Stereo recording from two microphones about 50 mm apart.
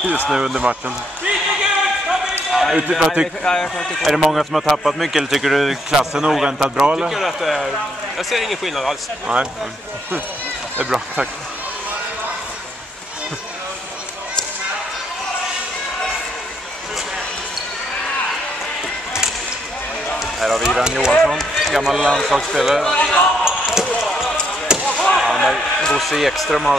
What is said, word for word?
just nu under matchen? Nej, nej, vad tyck, nej, är det många som har tappat mycket eller tycker du klassen är oväntat bra? Eller? Jag, att, äh, jag ser ingen skillnad alls. Nej, det är bra, tack. Här har vi Ivan Johansson, gammal landslagsspelare. Ja, Bosse Ekström har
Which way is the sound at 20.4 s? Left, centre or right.
Centre.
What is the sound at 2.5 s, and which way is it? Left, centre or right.
Speech, centre.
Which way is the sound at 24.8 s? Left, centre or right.
Left.